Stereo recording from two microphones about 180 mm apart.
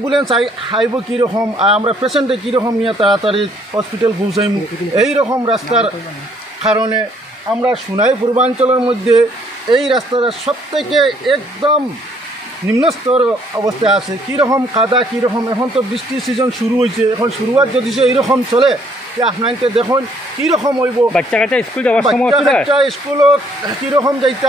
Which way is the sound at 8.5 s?
40° right (ahead or behind).